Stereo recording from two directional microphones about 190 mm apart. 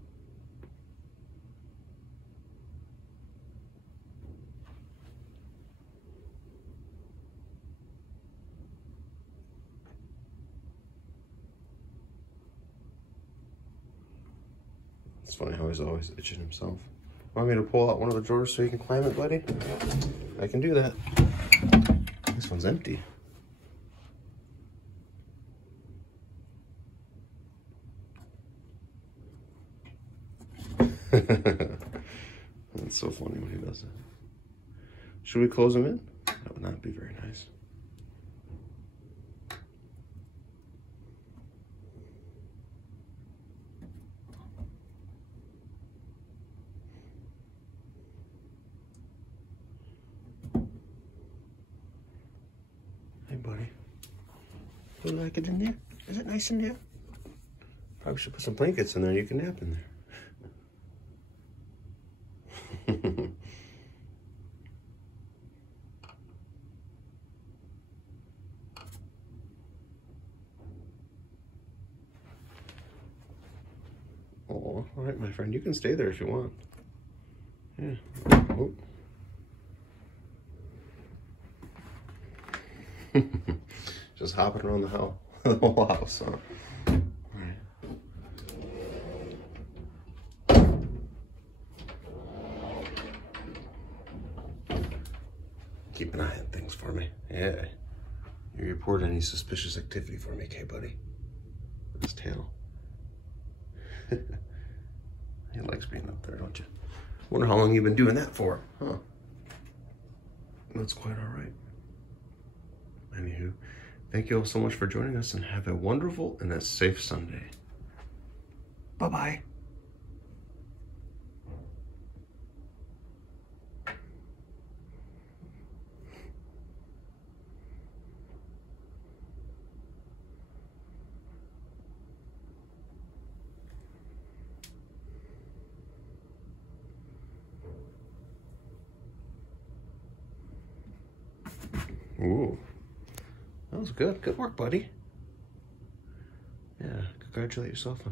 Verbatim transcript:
It's funny how he's always itching himself. Want me to pull out one of the drawers so you can climb it, buddy? I can do that. This one's empty. That's so funny when he does that. Should we close him in? That would not be very nice. Hey, buddy. You like it in there? Is it nice in there? Probably should put some blankets in there. You can nap in there. Oh, all right, my friend. You can stay there if you want. Yeah. Oh. Just hopping around the house, the whole house. Huh? Keep an eye on things for me. Yeah. You report any suspicious activity for me, okay, buddy? With his tail. He likes being up there, don't you? Wonder how long you've been doing that for, huh? That's quite all right. Anywho, thank you all so much for joining us, and have a wonderful and a safe Sunday. Bye-bye. Ooh, that was good. Good work, buddy. Yeah, congratulate yourself on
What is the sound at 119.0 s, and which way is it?
Speech, 10° left (ahead or behind).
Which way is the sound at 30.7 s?
10° left (ahead or behind).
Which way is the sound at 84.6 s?
15° left (ahead or behind).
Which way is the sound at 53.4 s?
10° left (ahead or behind).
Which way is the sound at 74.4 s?
10° left (ahead or behind).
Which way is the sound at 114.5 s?
10° left (ahead or behind).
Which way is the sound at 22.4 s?
15° left (ahead or behind).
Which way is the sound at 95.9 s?
15° left (ahead or behind).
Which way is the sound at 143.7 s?
10° left (ahead or behind).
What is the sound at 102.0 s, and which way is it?
Speech, 5° left (ahead or behind).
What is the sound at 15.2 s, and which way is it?
Speech, 10° left (ahead or behind).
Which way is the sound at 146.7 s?
10° left (ahead or behind).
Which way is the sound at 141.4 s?
Centre (ahead or behind).